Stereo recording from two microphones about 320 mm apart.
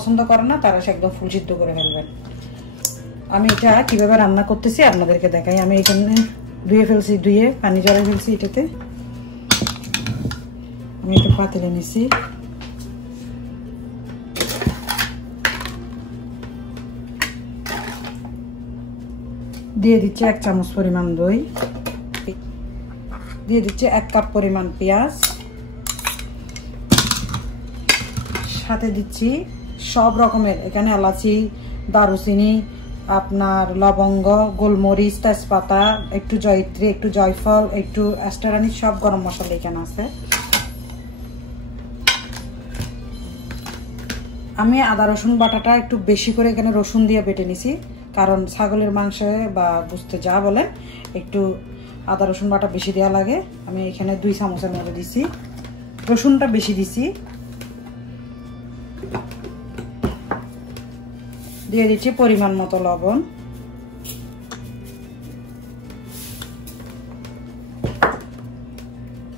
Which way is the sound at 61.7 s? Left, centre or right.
Centre.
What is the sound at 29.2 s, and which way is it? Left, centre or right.
A woman's voice, centre.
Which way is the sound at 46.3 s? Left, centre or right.
Centre.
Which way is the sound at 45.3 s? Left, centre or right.
Centre.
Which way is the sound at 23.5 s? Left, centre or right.
Centre.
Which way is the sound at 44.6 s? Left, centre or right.
Centre.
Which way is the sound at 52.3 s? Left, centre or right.
Centre.